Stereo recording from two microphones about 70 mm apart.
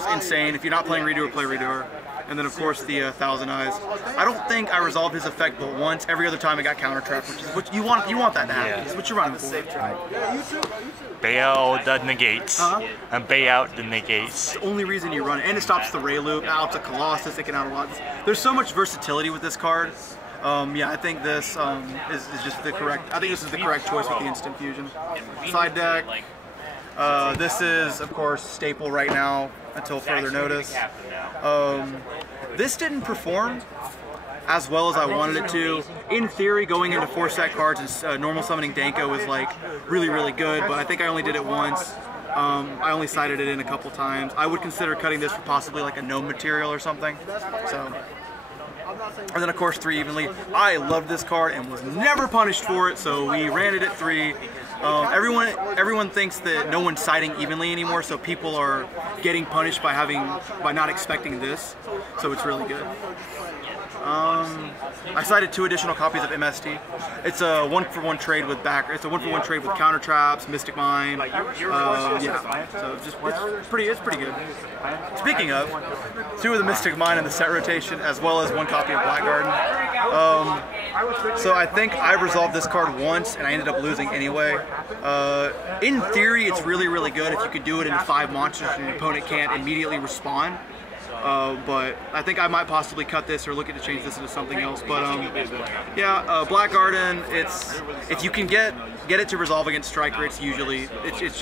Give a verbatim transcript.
insane. If you're not playing Redoer, play Redoer. And then of course the uh, Thousand Eyes. I don't think I resolved his effect but once. Every other time it got counter trapped, which is what you want. You want that to happen. Yeah. It's what you're running for. Bay out the negates. Uh-huh. And bay out the negates. It's the only reason you run it, and it stops the Ray loop. Out to Colossus, it can out a lot. There's so much versatility with this card. Um, yeah, I think this um, is, is just the correct. I think this is the correct choice with the Instant Fusion. Side deck. Uh, this is, of course, staple right now until further notice. Um, this didn't perform as well as I wanted it to. In theory, going into four set cards and uh, normal summoning Danko was like really, really good, but I think I only did it once. Um, I only sided it in a couple times. I would consider cutting this for possibly like a gnome material or something. So. And then of course three evenly. I loved this card and was never punished for it, so we ran it at three. Um, everyone everyone thinks that no one's siding evenly anymore, so people are getting punished by having by not expecting this. So it's really good. Um, I sided two additional copies of M S T. It's a one for one trade with back. It's a one for one trade with counter traps, Mystic Mine. Uh, yeah, so just it's pretty. It's pretty good. Speaking of, two of the Mystic Mine in the set rotation, as well as one copy of Blackgarden. Um, so I think I resolved this card once, and I ended up losing anyway. Uh, in theory, it's really, really good if you could do it in five monsters and your opponent can't immediately respond. Uh, but I think I might possibly cut this or look at to change this into something else. But um, yeah, uh, Blackgarden. It's if you can get get it to resolve against Striker, it's usually it's it's. Just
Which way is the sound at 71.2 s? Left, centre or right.
Right.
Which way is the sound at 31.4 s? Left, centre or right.
Centre.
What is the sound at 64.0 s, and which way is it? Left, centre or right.
Speech, centre.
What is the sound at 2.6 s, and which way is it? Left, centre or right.
Speech, centre.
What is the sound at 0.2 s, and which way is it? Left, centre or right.
Speech, centre.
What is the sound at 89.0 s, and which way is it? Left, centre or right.
Speech, centre.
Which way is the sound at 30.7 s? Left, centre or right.
Right.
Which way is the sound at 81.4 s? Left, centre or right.
Centre.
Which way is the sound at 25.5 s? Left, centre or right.
Centre.